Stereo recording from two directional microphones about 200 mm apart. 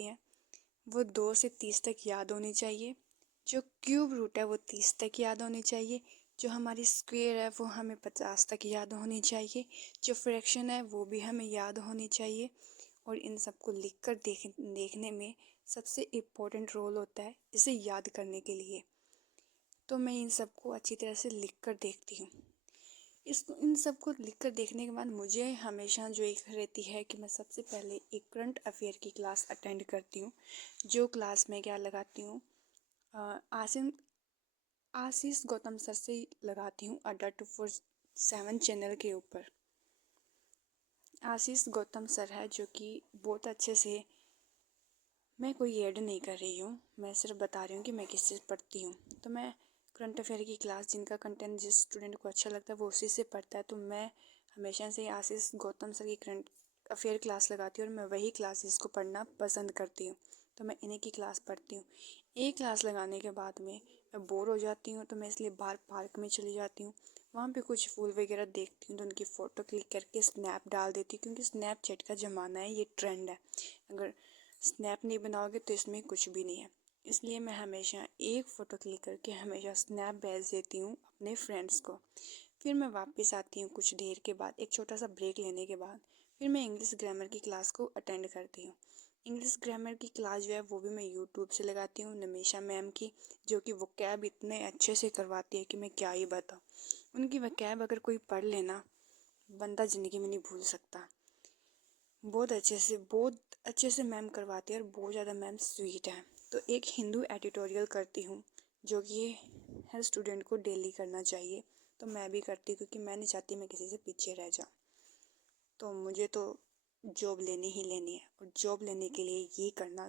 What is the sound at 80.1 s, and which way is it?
A woman's voice, 30° right (ahead or behind).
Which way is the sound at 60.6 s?
30° right (ahead or behind).